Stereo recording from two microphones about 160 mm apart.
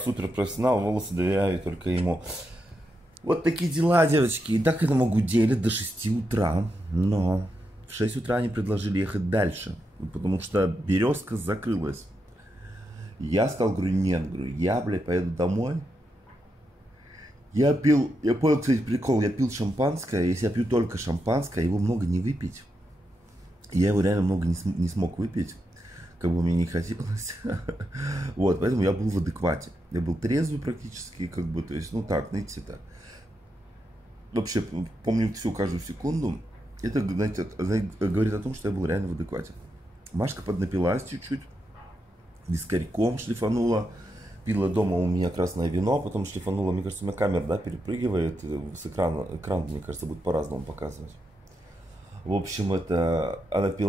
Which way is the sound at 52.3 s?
30° right (ahead or behind).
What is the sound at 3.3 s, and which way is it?
Speech, 5° right (ahead or behind).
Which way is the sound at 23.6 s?
20° right (ahead or behind).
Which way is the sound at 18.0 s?
20° right (ahead or behind).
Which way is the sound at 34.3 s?
25° right (ahead or behind).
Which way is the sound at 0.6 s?
15° right (ahead or behind).